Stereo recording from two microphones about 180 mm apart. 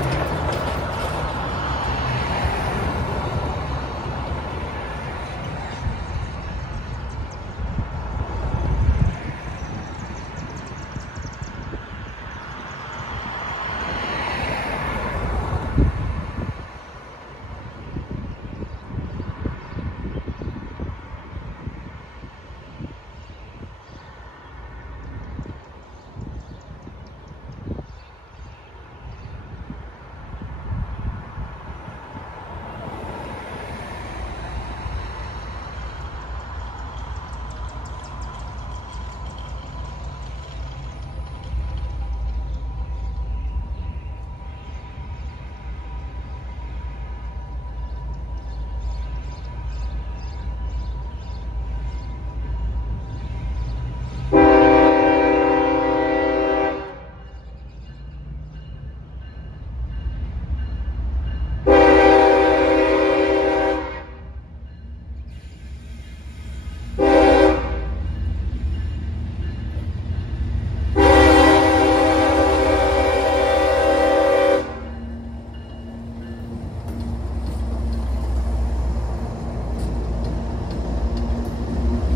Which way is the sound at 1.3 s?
40° left (ahead or behind).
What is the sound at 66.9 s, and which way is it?
Train, 60° left (ahead or behind).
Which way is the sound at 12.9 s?
40° left (ahead or behind).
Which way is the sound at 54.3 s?
60° left (ahead or behind).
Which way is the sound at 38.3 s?
40° left (ahead or behind).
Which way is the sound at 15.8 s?
65° left (ahead or behind).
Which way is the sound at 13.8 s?
50° left (ahead or behind).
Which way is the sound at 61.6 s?
65° left (ahead or behind).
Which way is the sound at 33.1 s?
45° left (ahead or behind).